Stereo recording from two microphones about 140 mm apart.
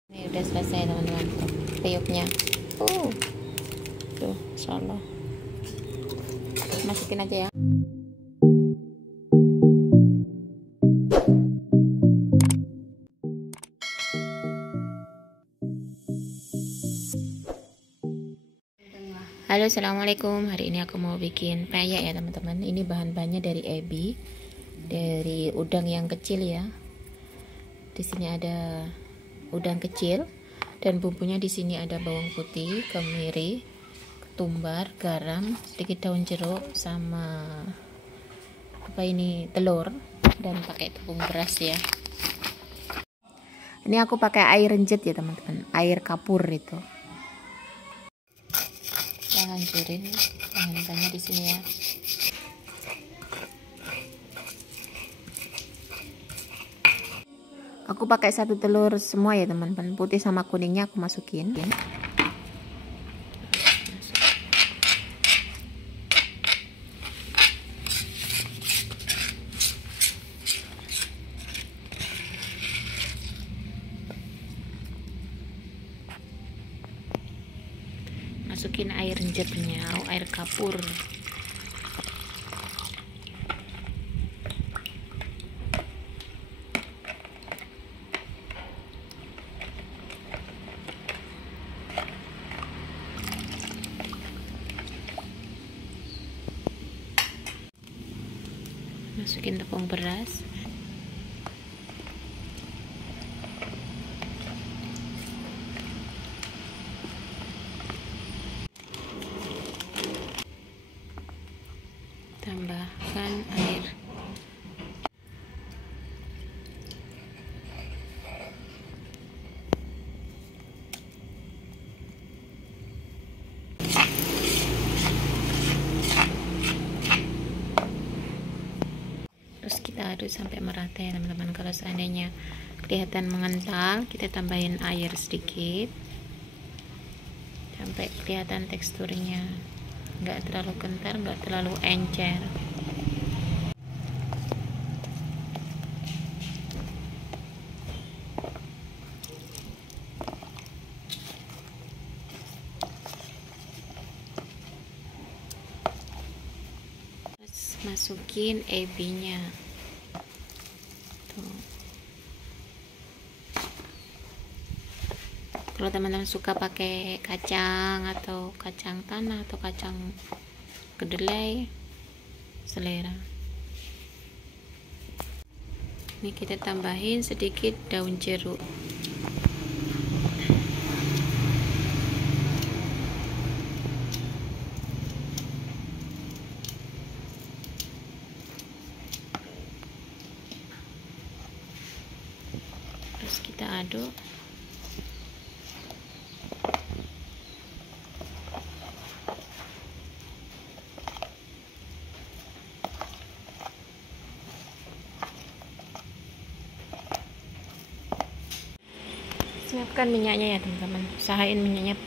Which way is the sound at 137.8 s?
5° right (ahead or behind).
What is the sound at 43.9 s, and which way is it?
A woman's voice, 20° left (ahead or behind).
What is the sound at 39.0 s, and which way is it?
A woman's voice, 5° right (ahead or behind).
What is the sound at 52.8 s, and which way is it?
Music, 50° right (ahead or behind).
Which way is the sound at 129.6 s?
10° right (ahead or behind).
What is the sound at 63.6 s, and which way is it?
Cutlery, 10° right (ahead or behind).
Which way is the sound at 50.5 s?
5° right (ahead or behind).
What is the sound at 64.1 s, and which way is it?
Filing, 40° right (ahead or behind).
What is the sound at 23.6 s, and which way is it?
Speech, 5° right (ahead or behind).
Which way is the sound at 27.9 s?
5° right (ahead or behind).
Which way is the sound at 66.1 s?
40° right (ahead or behind).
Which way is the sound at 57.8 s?
20° left (ahead or behind).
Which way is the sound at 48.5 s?
Centre (ahead or behind).